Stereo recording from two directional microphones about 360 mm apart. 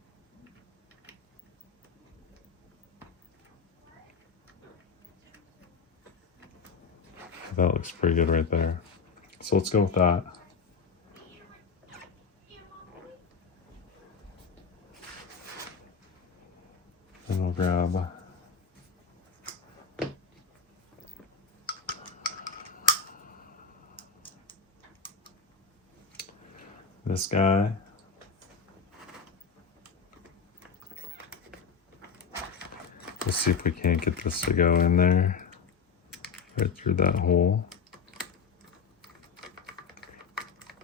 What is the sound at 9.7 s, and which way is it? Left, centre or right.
Speech, left.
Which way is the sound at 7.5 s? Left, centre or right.
Left.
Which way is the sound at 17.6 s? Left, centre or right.
Left.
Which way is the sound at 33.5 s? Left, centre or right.
Left.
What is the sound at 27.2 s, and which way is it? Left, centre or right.
Speech, centre.